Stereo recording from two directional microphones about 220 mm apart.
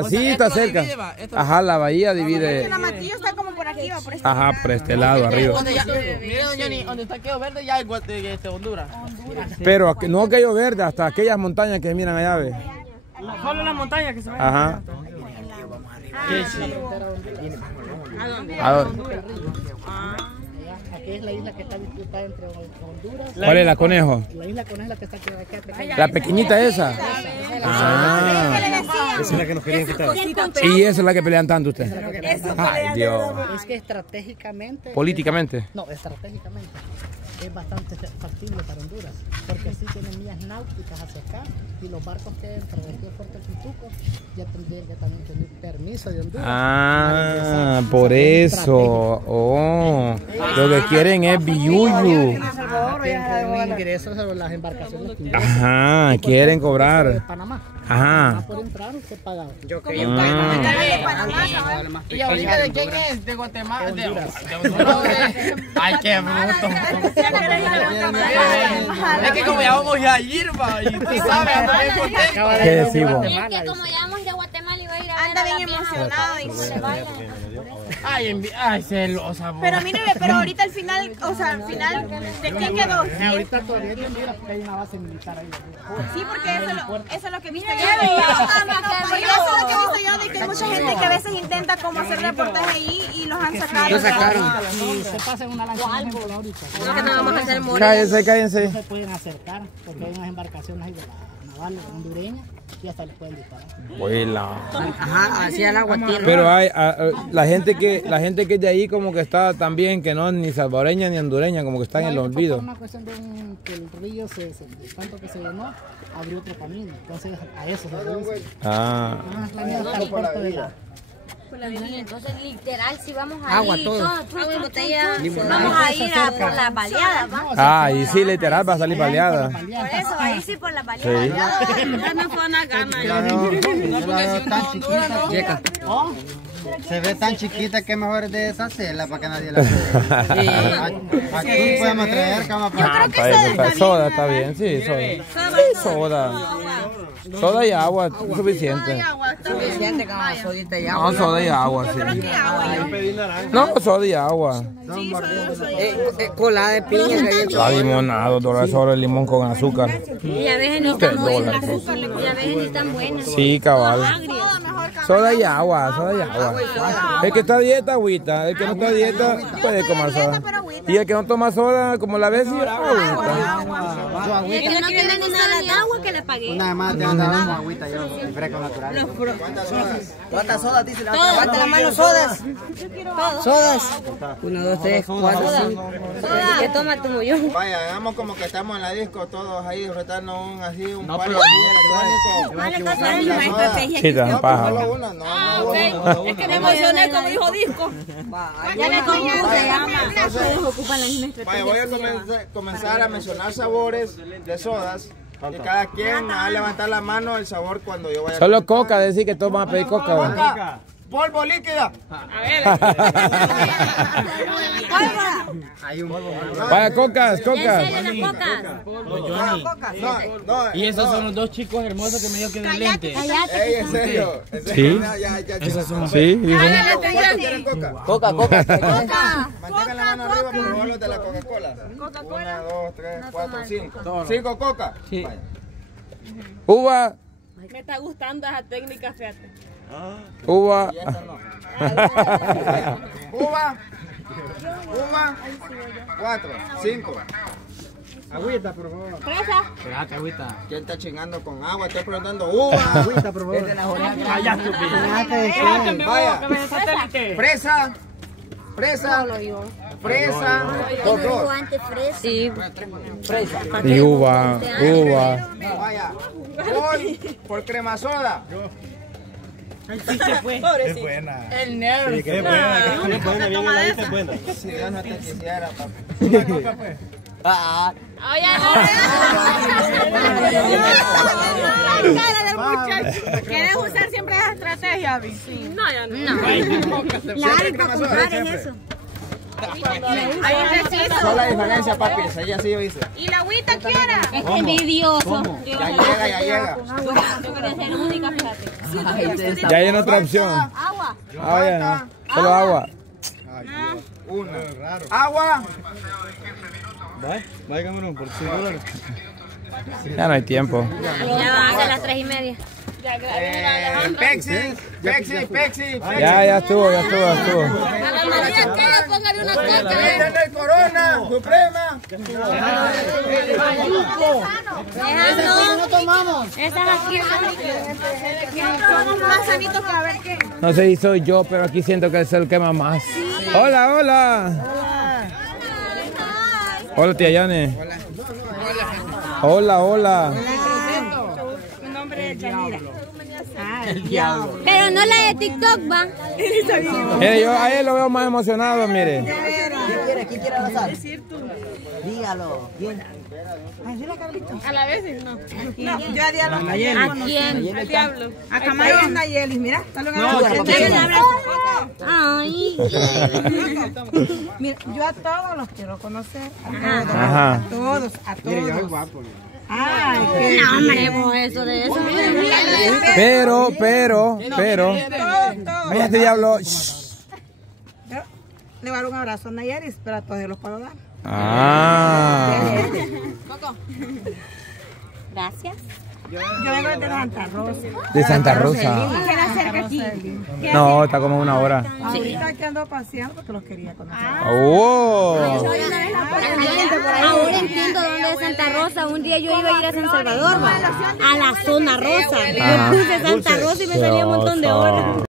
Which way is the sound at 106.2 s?
30° right (ahead or behind).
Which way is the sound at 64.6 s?
45° right (ahead or behind).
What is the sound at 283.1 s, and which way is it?
Speech, 30° right (ahead or behind).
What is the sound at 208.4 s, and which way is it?
Speech, 20° right (ahead or behind).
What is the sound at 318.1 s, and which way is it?
Chatter, 45° left (ahead or behind).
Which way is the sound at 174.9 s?
25° left (ahead or behind).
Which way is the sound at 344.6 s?
35° right (ahead or behind).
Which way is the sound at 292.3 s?
10° left (ahead or behind).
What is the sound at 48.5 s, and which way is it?
Speech, 15° right (ahead or behind).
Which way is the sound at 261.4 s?
55° right (ahead or behind).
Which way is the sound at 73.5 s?
20° right (ahead or behind).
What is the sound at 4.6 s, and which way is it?
Speech, 40° right (ahead or behind).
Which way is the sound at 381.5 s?
Centre (ahead or behind).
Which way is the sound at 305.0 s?
10° left (ahead or behind).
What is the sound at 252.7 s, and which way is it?
Speech, 25° right (ahead or behind).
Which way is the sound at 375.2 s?
Centre (ahead or behind).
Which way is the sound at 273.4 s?
60° right (ahead or behind).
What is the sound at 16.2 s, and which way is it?
Speech, 35° right (ahead or behind).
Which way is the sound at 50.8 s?
10° right (ahead or behind).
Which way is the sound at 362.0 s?
20° right (ahead or behind).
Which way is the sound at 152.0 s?
45° right (ahead or behind).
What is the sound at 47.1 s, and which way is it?
Speech, 30° right (ahead or behind).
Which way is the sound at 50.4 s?
5° left (ahead or behind).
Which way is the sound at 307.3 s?
40° left (ahead or behind).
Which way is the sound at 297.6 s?
30° right (ahead or behind).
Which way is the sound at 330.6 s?
45° right (ahead or behind).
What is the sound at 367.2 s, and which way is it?
Speech, 15° right (ahead or behind).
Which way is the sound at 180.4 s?
40° left (ahead or behind).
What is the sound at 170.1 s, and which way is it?
Speech, 15° left (ahead or behind).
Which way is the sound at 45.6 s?
20° right (ahead or behind).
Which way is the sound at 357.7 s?
50° left (ahead or behind).